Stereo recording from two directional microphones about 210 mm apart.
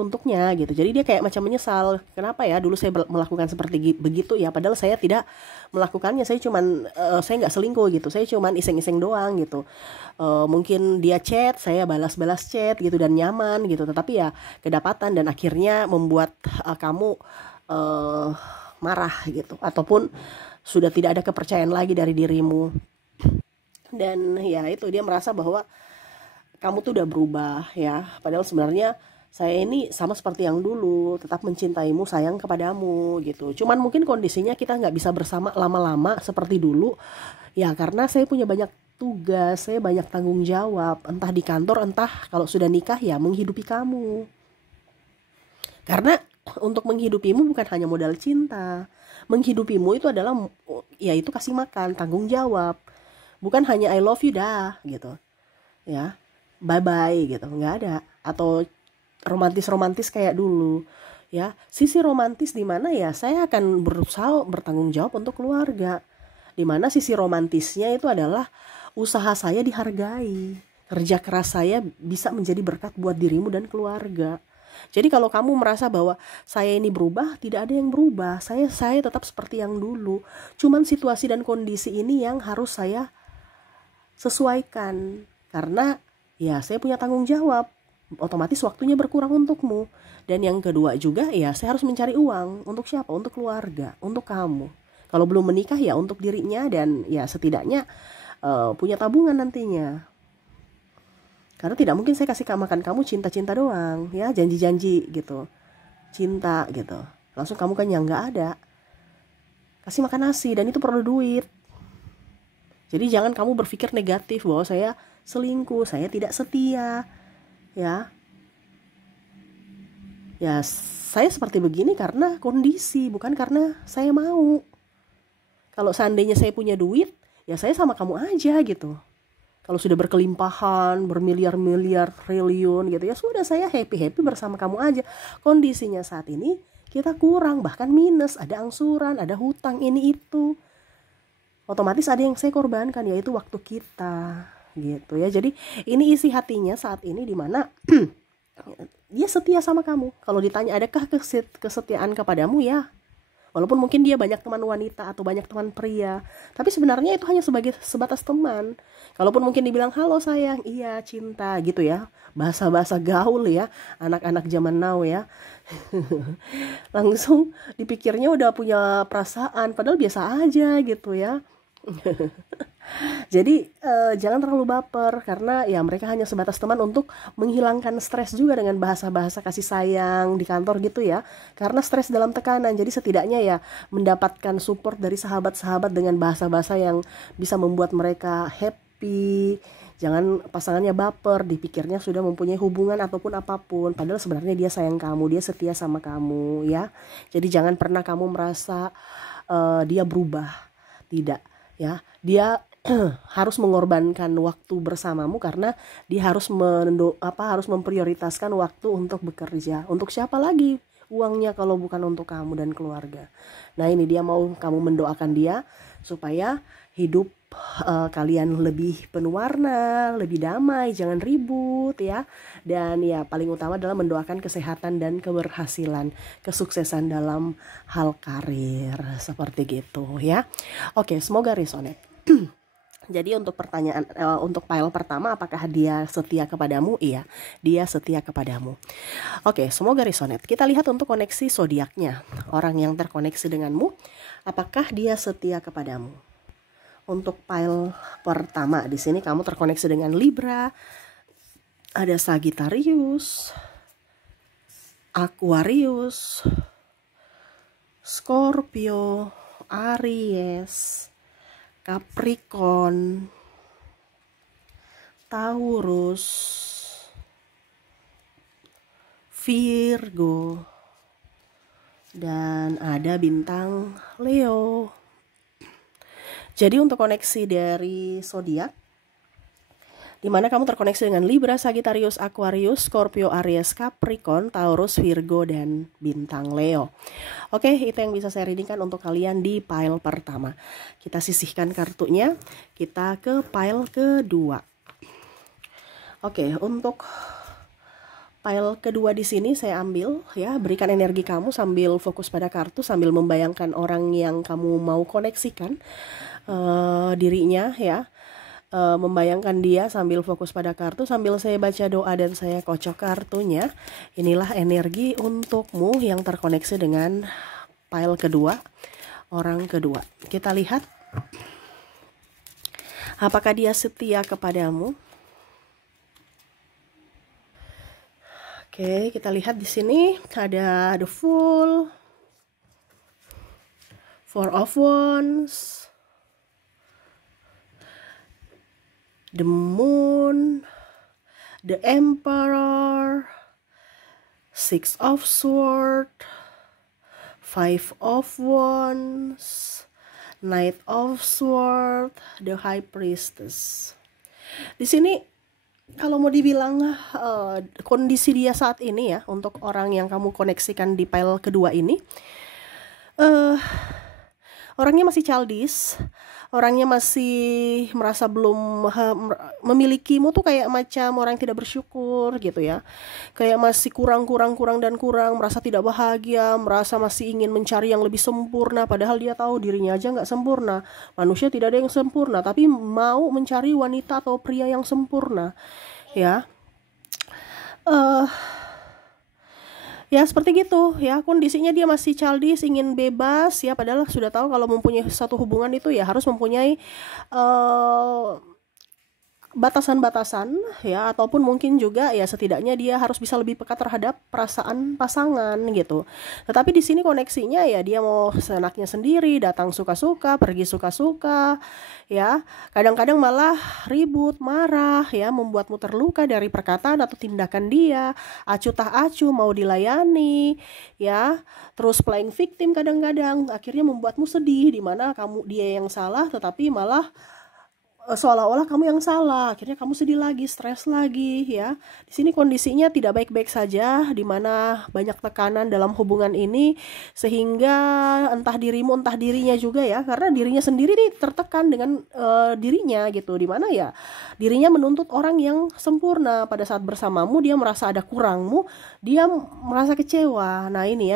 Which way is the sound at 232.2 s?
45° right (ahead or behind).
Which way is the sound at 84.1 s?
15° right (ahead or behind).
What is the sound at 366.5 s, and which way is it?
Speech, 45° right (ahead or behind).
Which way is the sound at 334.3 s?
40° right (ahead or behind).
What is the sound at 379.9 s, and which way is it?
Speech, 15° right (ahead or behind).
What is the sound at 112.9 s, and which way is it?
Speech, 20° right (ahead or behind).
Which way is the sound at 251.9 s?
45° right (ahead or behind).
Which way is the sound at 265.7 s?
35° right (ahead or behind).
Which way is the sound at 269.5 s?
40° right (ahead or behind).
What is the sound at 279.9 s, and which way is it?
A woman's voice, 20° right (ahead or behind).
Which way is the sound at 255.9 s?
20° right (ahead or behind).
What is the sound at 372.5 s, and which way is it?
Speech, 35° right (ahead or behind).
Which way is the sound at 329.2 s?
35° right (ahead or behind).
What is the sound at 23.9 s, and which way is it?
A woman's voice, 35° right (ahead or behind).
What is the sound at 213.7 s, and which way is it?
Speech, 25° right (ahead or behind).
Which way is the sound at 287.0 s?
40° right (ahead or behind).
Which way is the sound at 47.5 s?
25° right (ahead or behind).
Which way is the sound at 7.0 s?
30° right (ahead or behind).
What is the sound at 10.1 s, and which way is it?
Speech, 35° right (ahead or behind).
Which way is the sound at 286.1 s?
20° right (ahead or behind).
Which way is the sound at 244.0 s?
25° right (ahead or behind).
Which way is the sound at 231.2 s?
20° right (ahead or behind).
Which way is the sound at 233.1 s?
40° right (ahead or behind).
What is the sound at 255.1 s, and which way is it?
Speech, 45° right (ahead or behind).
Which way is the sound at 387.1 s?
45° right (ahead or behind).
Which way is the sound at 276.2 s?
50° right (ahead or behind).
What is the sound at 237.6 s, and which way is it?
Speech, 30° right (ahead or behind).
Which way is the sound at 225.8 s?
20° right (ahead or behind).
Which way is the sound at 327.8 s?
10° right (ahead or behind).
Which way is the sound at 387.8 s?
25° right (ahead or behind).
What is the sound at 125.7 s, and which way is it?
A woman's voice, 20° right (ahead or behind).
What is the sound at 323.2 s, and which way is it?
A woman's voice, 40° right (ahead or behind).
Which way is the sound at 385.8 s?
35° right (ahead or behind).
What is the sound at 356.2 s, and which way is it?
Speech, 35° right (ahead or behind).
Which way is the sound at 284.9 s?
40° right (ahead or behind).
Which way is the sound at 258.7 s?
35° right (ahead or behind).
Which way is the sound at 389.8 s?
30° right (ahead or behind).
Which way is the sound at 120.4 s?
15° right (ahead or behind).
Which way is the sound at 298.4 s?
20° right (ahead or behind).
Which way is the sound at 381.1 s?
25° right (ahead or behind).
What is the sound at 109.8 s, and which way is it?
Speech, 15° right (ahead or behind).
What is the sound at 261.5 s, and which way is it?
Speech, 40° right (ahead or behind).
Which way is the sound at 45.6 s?
25° right (ahead or behind).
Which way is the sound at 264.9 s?
15° right (ahead or behind).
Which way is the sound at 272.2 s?
20° right (ahead or behind).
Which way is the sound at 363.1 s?
45° right (ahead or behind).